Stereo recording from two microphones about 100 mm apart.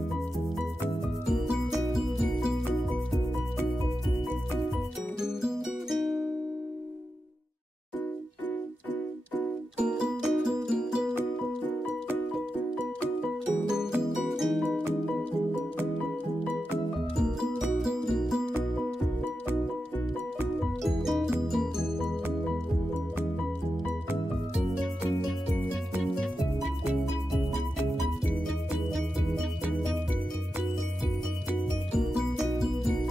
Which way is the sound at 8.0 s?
20° left (ahead or behind).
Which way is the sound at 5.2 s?
5° right (ahead or behind).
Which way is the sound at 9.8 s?
5° right (ahead or behind).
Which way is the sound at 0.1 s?
Centre (ahead or behind).